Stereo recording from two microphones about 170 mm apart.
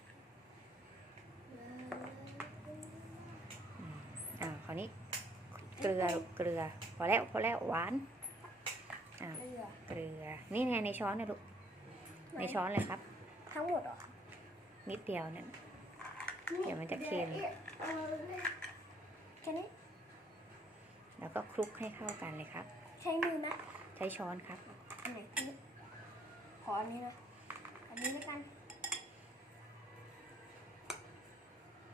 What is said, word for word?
อ่าคราวนี้เกลือเกลือพอแล้วพอแล้วหวานอ่าเกลือนี่ไงในช้อนเนี่ยลูกในช้อนเลยครับทั้งหมดเหรอนิดเดียวเนี่ยเดี๋ยวมันจะเค็มแค่นี้แล้วก็คลุกให้เข้ากันเลยครับใช้มือไหมใช้ช้อนครับอันไหนขออันนี้นะอันนี้ด้วยกัน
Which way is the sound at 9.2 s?
15° right (ahead or behind).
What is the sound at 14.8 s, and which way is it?
Speech, 10° right (ahead or behind).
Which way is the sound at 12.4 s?
10° right (ahead or behind).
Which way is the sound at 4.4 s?
15° right (ahead or behind).